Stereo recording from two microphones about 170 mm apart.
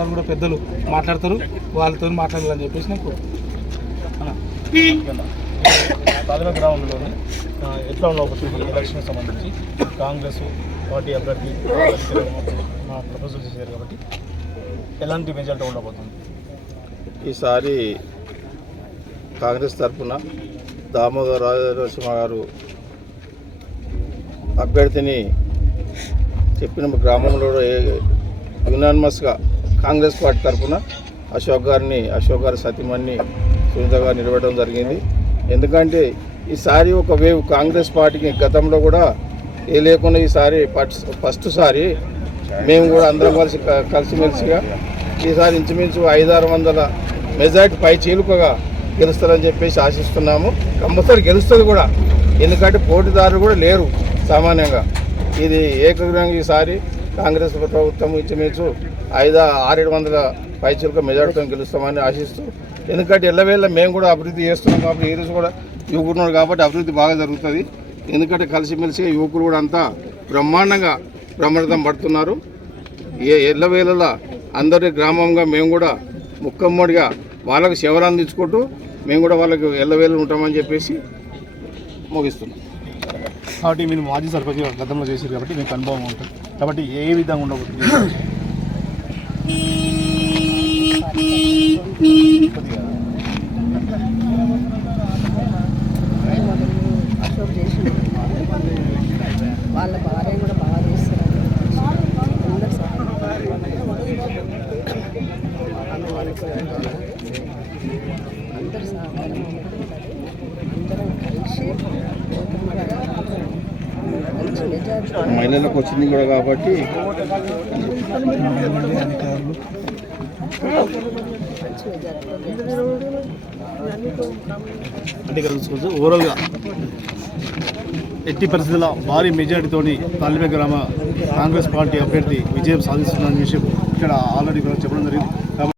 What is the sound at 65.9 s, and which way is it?
Speech, 20° right (ahead or behind).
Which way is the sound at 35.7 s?
20° right (ahead or behind).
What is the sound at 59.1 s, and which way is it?
A man's voice, 15° right (ahead or behind).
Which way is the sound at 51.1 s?
15° right (ahead or behind).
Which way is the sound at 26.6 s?
20° right (ahead or behind).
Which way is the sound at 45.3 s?
20° right (ahead or behind).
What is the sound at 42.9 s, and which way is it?
Speech, 20° right (ahead or behind).